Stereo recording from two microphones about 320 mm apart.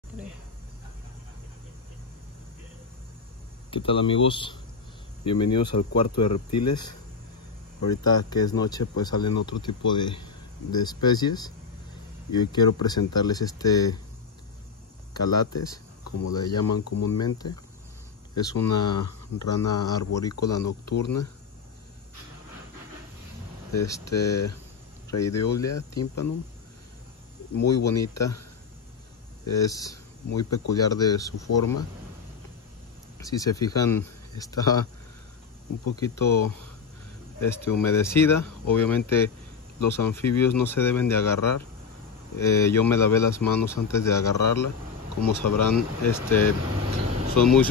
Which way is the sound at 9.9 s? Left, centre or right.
Centre.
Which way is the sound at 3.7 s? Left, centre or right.
Centre.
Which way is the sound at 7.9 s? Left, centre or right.
Centre.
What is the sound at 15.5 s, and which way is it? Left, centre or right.
Speech, centre.